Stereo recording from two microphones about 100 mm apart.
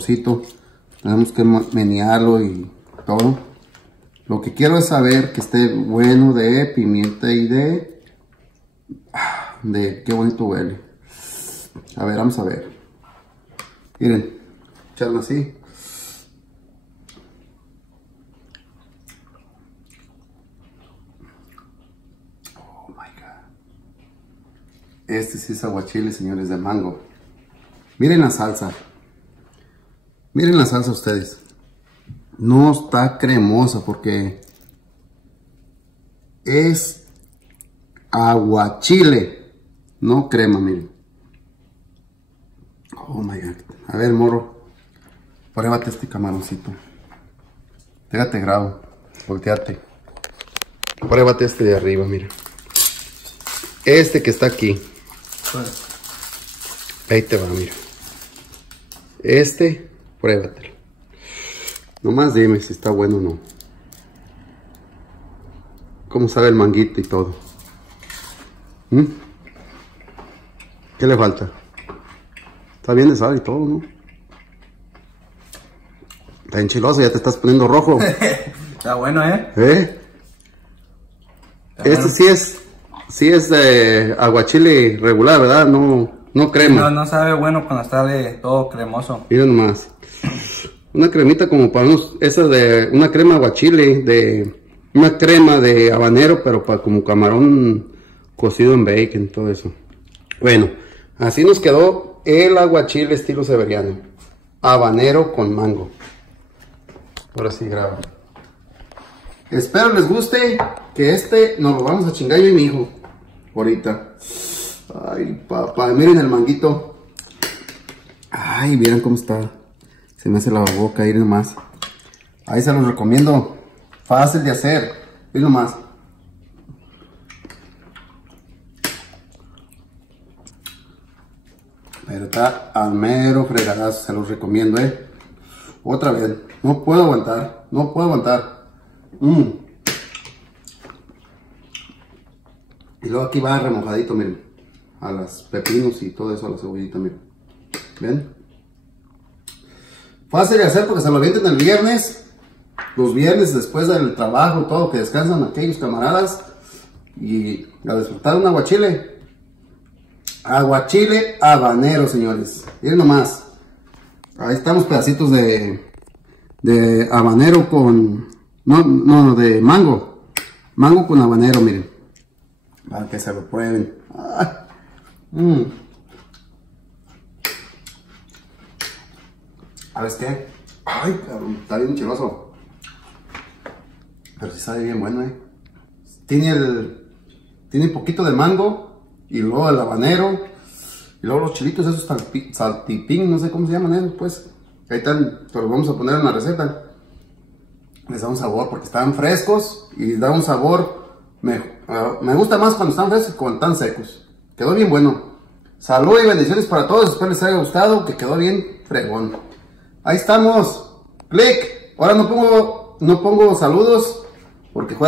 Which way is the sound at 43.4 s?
30° left (ahead or behind).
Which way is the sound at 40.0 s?
15° left (ahead or behind).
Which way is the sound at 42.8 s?
30° left (ahead or behind).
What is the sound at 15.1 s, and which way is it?
Speech, 20° left (ahead or behind).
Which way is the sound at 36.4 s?
45° left (ahead or behind).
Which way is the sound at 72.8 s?
30° right (ahead or behind).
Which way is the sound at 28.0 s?
10° right (ahead or behind).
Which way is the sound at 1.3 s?
40° right (ahead or behind).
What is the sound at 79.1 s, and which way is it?
Speech, 30° right (ahead or behind).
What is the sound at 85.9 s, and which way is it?
A man's voice, 15° right (ahead or behind).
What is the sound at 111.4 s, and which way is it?
Speech, 15° right (ahead or behind).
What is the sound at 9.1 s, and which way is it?
Speech, 35° right (ahead or behind).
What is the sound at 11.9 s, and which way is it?
Speech, 35° right (ahead or behind).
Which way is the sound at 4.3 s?
40° right (ahead or behind).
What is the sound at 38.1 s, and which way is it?
Speech, 40° left (ahead or behind).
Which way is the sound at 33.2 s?
40° left (ahead or behind).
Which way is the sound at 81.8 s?
30° right (ahead or behind).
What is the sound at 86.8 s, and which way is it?
A man's voice, 5° right (ahead or behind).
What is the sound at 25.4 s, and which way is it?
Speech, 35° right (ahead or behind).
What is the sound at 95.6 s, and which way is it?
A man's voice, 20° right (ahead or behind).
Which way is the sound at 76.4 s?
30° right (ahead or behind).